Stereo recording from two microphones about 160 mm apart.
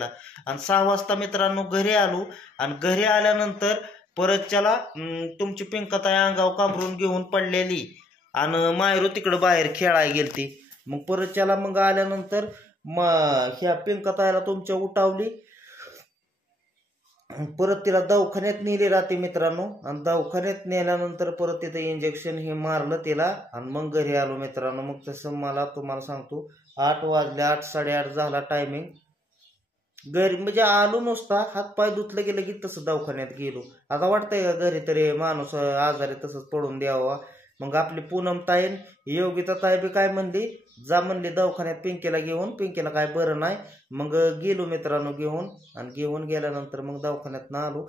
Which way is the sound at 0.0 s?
10° left (ahead or behind).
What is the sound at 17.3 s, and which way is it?
Speech, 20° right (ahead or behind).